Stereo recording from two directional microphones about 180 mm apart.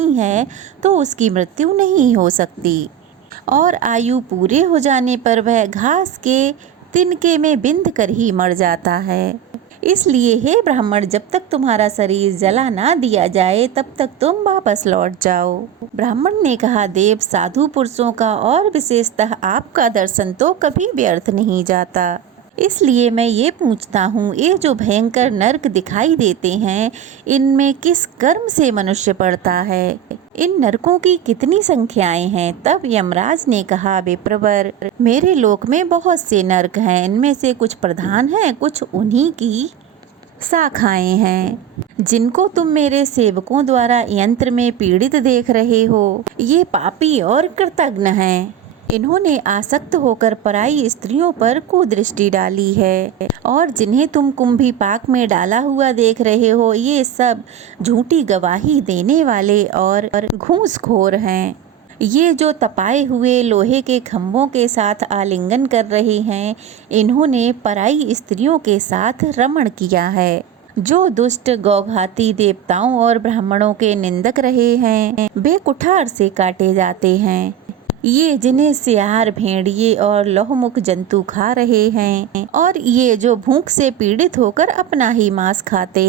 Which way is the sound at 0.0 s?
40° right (ahead or behind).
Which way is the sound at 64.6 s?
40° right (ahead or behind).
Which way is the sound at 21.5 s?
50° right (ahead or behind).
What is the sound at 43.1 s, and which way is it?
A woman's voice, 40° right (ahead or behind).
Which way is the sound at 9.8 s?
45° right (ahead or behind).